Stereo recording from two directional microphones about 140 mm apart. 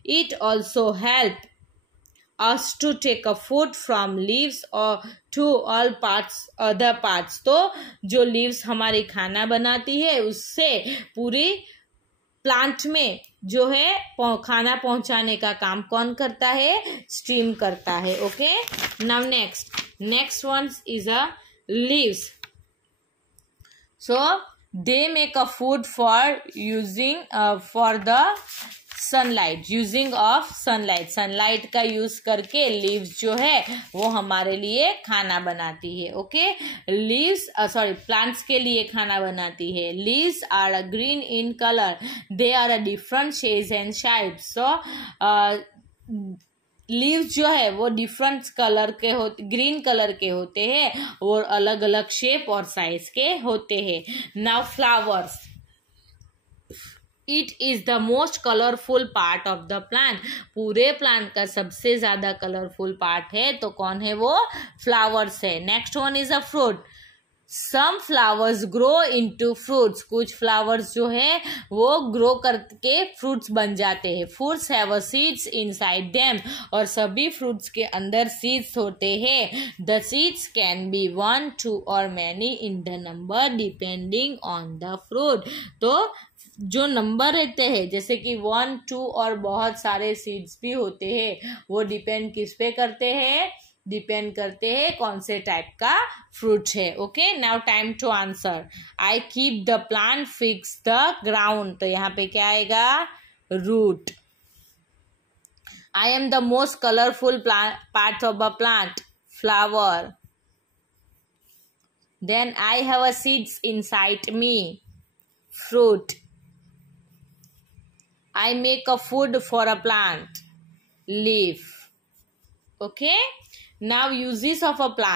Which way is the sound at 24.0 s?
25° right (ahead or behind).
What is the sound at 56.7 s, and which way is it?
A woman's voice, 30° right (ahead or behind).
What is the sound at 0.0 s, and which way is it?
Speech, 35° right (ahead or behind).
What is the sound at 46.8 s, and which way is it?
A woman's voice, 30° right (ahead or behind).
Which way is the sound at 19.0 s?
25° right (ahead or behind).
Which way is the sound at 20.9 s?
30° right (ahead or behind).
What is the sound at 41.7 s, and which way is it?
A woman's voice, 30° right (ahead or behind).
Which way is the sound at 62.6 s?
35° right (ahead or behind).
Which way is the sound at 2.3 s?
30° right (ahead or behind).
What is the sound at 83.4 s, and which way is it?
A woman's voice, 35° right (ahead or behind).